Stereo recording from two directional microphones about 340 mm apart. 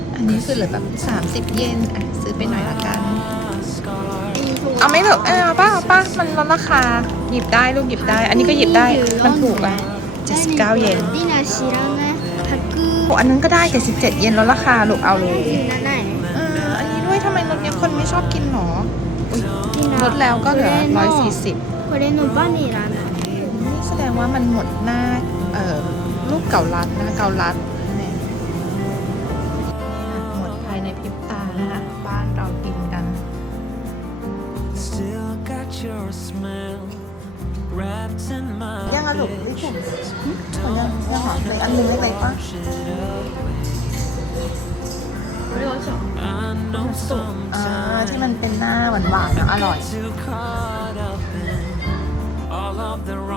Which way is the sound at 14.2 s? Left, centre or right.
Centre.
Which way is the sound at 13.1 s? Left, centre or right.
Centre.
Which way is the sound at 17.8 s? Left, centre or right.
Centre.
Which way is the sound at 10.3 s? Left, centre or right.
Centre.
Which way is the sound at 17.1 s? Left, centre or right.
Centre.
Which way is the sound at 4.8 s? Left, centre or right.
Centre.